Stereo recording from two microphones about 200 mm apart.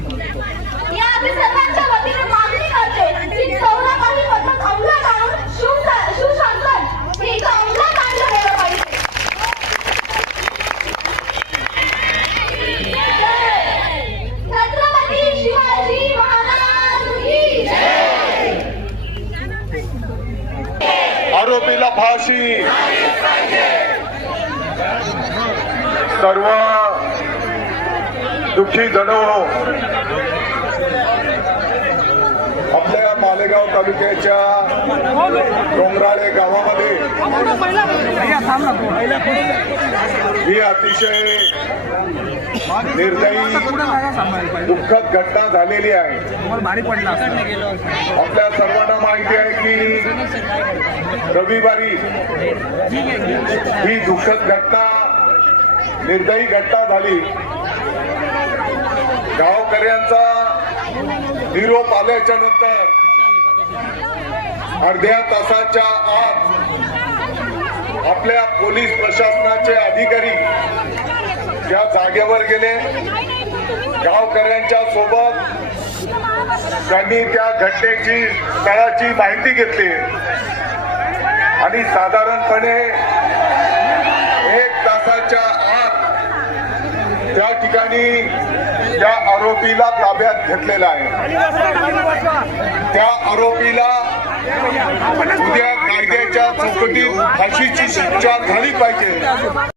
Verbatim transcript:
या अभिसर्गांच्या वतीने मागणी करते की चौदाबाई पद्धत अंमलात आणून सुशासन हे इथं अंमलात आणलं गेलं पाहिजे. छत्रपती शिवाजी महाराज की जय. आरोपीला फाशी. सर्व दुःखी जन आपल्या मालेगाव तालुक्याच्या डोंगराळे गावामध्ये ही अतिशय निर्दयी दुःखद घटना झालेली आहे. आपल्या सर्वांना माहिती आहे की रविवारी ही दुःखद घटना निर्दयी घटना झाली. गावकऱ्यांचा निरोप आल्याच्या नंतर अर्ध्या तासाच्या आत आपल्या पोलीस प्रशासनाचे अधिकारी त्या जागेवर गेले. गावकऱ्यांच्या सोबत त्यांनी त्या घटनेची स्थळाची माहिती घेतली आणि साधारणपणे एक तासाच्या आत त्या ठिकाणी त्या आरोपीला ताब्यात घेतलेला आहे. त्या आरोपीला उद्या कायद्याच्या चौकटीत फाशीची शिक्षा झाली पाहिजे.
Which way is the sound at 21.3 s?
35° left (ahead or behind).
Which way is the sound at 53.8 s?
50° left (ahead or behind).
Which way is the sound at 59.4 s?
55° left (ahead or behind).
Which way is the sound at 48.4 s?
50° left (ahead or behind).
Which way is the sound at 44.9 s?
45° left (ahead or behind).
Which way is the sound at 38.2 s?
10° right (ahead or behind).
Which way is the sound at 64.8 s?
50° left (ahead or behind).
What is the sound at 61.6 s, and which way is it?
A man's voice, 55° left (ahead or behind).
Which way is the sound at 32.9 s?
35° left (ahead or behind).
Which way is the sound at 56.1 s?
35° left (ahead or behind).